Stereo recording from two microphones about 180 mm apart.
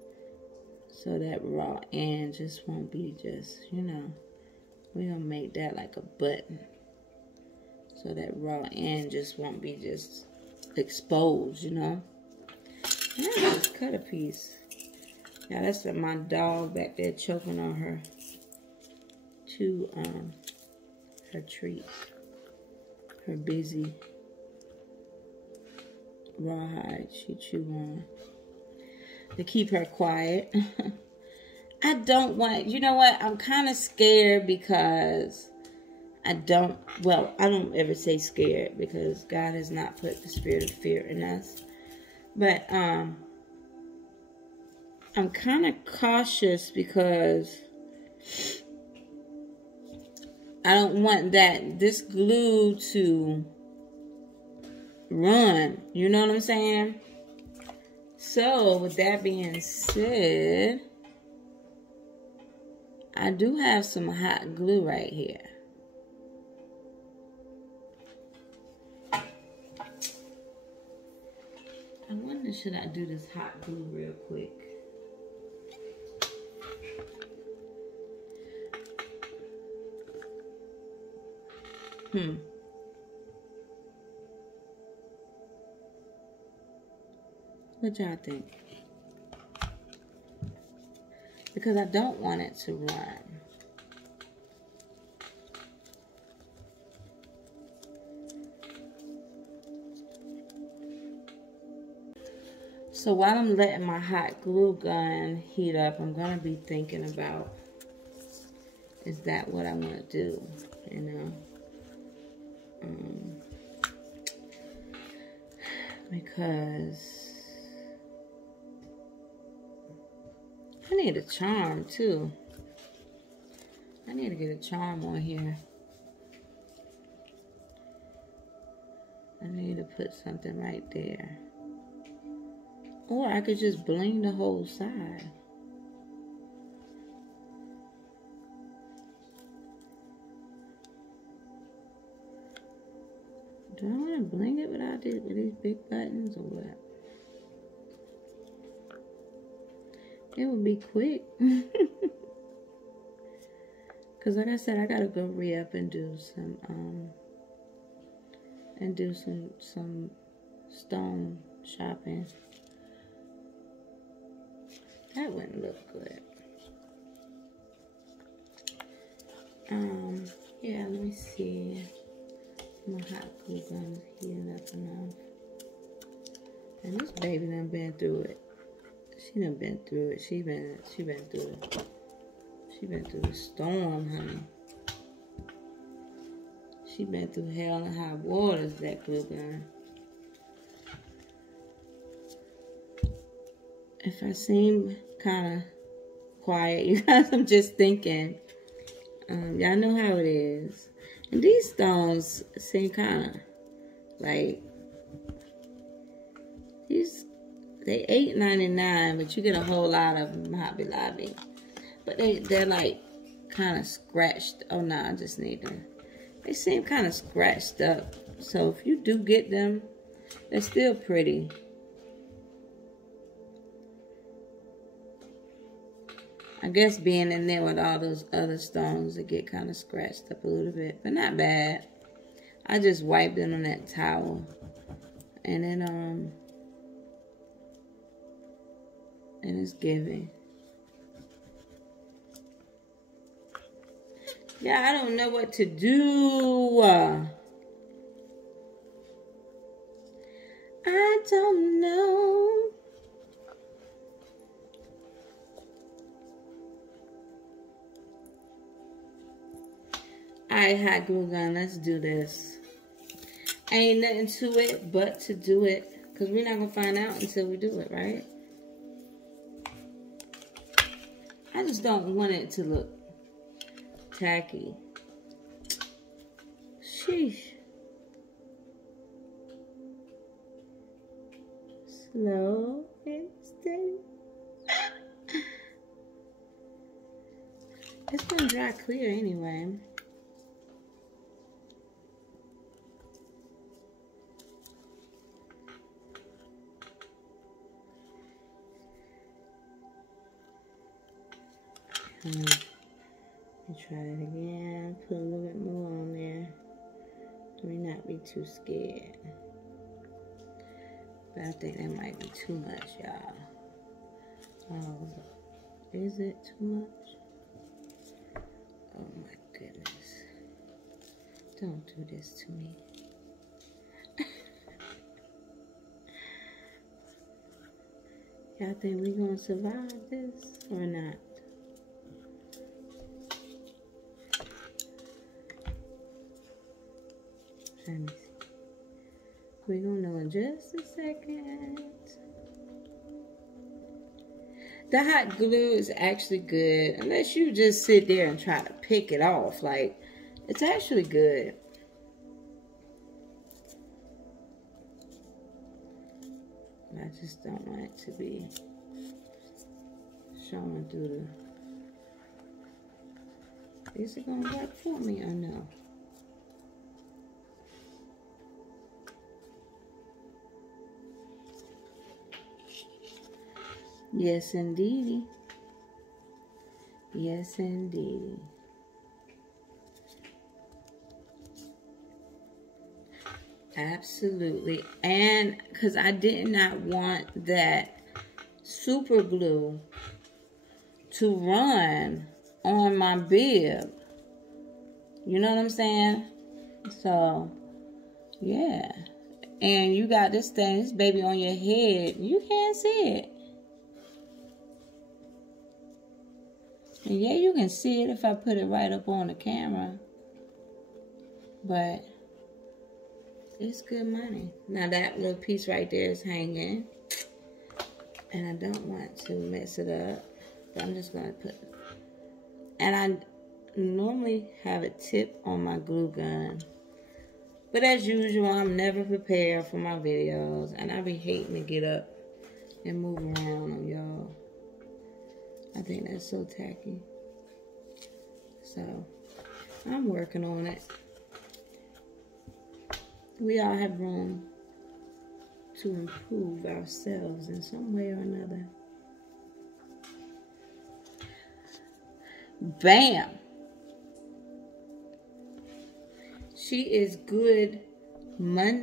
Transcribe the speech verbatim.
So that raw end just won't be just, you know, we're going to make that like a button. So that raw end just won't be just exposed, you know. And I just cut a piece. Now that's my dog back there choking on her to um her treat, her busy rawhide she chew on to keep her quiet. I don't want, you know what, I'm kind of scared because I don't, well, I don't ever say scared because God has not put the spirit of fear in us. But um, I'm kind of cautious because I don't want that, this glue to run. You know what I'm saying? So, with that being said, I do have some hot glue right here. I wonder, should I do this hot glue real quick? Hmm. What y'all think? Because I don't want it to run. So while I'm letting my hot glue gun heat up, I'm going to be thinking about, is that what I want to do, you know? Um, because I need a charm too. I need to get a charm on here. I need to put something right there. Or I could just bling the whole side. Do I want to bling it without this, with these big buttons or what? It would be quick. Because like I said, I got to go re-up and do some, um, and do some, some stone shopping. That wouldn't look good. Um, yeah, let me see. My hot glue gun's heating up enough. And this baby done been through it. She done been through it. She been, she been through it. She been through the storm, honey. She been through hell and high waters, that glue gun. If I seem kind of quiet, you guys, I'm just thinking. Um, y'all know how it is. And these stones seem kind of like, these, they eight ninety-nine, but you get a whole lot of them, Hobby Lobby. But they, they're like kind of scratched. Oh, no, I just need them. They seem kind of scratched up. So if you do get them, they're still pretty. I guess being in there with all those other stones, it get kind of scratched up a little bit, but not bad. I just wiped it on that towel, and then um, and it's giving. Yeah, I don't know what to do. I don't know. Alright, hot glue gun, let's do this. Ain't nothing to it but to do it. Because we're not going to find out until we do it, right? I just don't want it to look tacky. Sheesh. Slow and steady. It's gonna dry clear anyway. Let me try it again. Put a little bit more on there. Let me not be too scared. But I think that might be too much, y'all. Oh, is it too much? Oh my goodness. Don't do this to me. Y'all think we gonna survive this or not? Let me see. We're gonna know in just a second. The hot glue is actually good. Unless you just sit there and try to pick it off. Like, it's actually good. I just don't want it to be showing through the... Is it gonna work for me or no? Yes, indeedy. Yes, indeedy. Absolutely. And because I did not want that super glue to run on my bib. You know what I'm saying? So, yeah. And you got this thing, this baby on your head. You can't see it. And yeah, you can see it if I put it right up on the camera. But it's good money. Now that little piece right there is hanging. And I don't want to mess it up. But I'm just going to put... And I normally have a tip on my glue gun. But as usual, I'm never prepared for my videos. And I be hating to get up and move around on y'all. I think that's so tacky. So, I'm working on it. We all have room to improve ourselves in some way or another. Bam! She is good Monday.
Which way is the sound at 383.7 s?
60° left (ahead or behind).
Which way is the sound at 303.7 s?
55° left (ahead or behind).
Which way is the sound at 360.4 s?
55° left (ahead or behind).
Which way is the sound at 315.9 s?
55° left (ahead or behind).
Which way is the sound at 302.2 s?
Centre (ahead or behind).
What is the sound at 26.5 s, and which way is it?
Speech, 45° left (ahead or behind).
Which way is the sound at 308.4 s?
50° left (ahead or behind).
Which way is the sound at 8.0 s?
50° left (ahead or behind).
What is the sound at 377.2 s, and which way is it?
Speech, 60° left (ahead or behind).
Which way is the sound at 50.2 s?
55° left (ahead or behind).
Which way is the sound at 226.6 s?
55° left (ahead or behind).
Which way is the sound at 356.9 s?
55° left (ahead or behind).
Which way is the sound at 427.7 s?
60° left (ahead or behind).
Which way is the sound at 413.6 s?
65° left (ahead or behind).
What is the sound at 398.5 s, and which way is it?
A woman's voice, 55° left (ahead or behind).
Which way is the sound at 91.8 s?
60° left (ahead or behind).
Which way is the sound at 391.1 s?
55° left (ahead or behind).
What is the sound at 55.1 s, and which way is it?
Speech, 55° left (ahead or behind).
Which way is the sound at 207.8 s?
50° left (ahead or behind).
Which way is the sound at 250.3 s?
55° left (ahead or behind).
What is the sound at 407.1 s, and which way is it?
Speech, 60° left (ahead or behind).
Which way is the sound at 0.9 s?
50° left (ahead or behind).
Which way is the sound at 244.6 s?
60° left (ahead or behind).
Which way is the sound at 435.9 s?
60° left (ahead or behind).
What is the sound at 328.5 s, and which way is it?
Speech, 55° left (ahead or behind).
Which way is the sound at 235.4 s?
55° left (ahead or behind).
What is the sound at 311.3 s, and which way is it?
Speech, 60° left (ahead or behind).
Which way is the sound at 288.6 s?
60° left (ahead or behind).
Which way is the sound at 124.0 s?
65° left (ahead or behind).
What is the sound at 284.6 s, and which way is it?
Hiccup, 50° left (ahead or behind).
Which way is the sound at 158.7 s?
55° left (ahead or behind).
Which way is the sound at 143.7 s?
55° left (ahead or behind).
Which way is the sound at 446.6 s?
50° left (ahead or behind).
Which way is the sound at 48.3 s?
50° left (ahead or behind).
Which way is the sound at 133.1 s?
55° left (ahead or behind).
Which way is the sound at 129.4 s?
55° left (ahead or behind).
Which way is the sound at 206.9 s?
50° left (ahead or behind).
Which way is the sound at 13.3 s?
60° left (ahead or behind).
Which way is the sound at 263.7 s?
60° left (ahead or behind).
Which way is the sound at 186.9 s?
55° left (ahead or behind).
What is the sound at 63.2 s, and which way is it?
Speech, 55° left (ahead or behind).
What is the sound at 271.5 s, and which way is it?
Speech, 65° left (ahead or behind).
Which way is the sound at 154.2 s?
55° left (ahead or behind).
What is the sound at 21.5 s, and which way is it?
Speech, 60° left (ahead or behind).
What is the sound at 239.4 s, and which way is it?
Speech, 55° left (ahead or behind).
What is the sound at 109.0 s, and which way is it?
Speech, 60° left (ahead or behind).